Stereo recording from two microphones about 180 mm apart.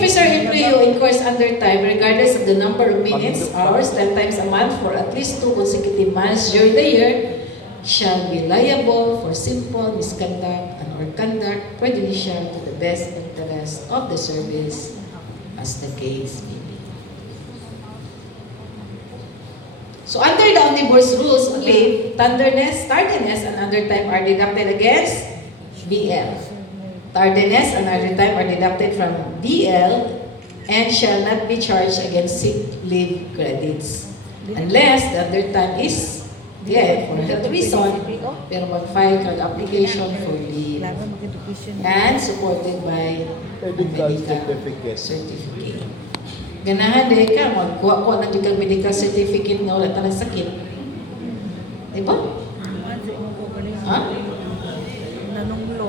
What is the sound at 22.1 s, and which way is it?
A woman's voice, 85° left.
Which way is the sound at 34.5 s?
85° left.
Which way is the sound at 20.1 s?
90° left.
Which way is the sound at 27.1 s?
85° left.